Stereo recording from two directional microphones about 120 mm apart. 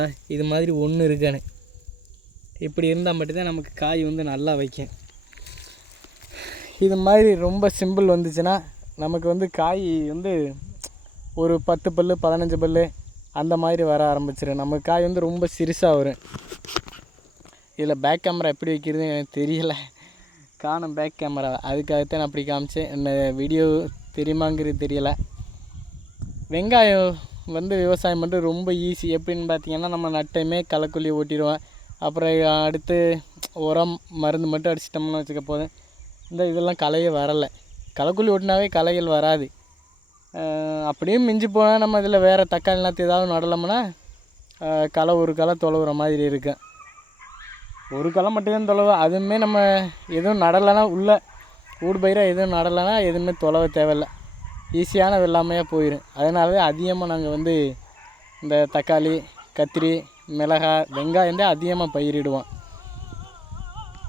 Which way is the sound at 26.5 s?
35° right (ahead or behind).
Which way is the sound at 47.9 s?
25° right (ahead or behind).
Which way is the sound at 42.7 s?
30° right (ahead or behind).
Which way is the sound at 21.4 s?
40° right (ahead or behind).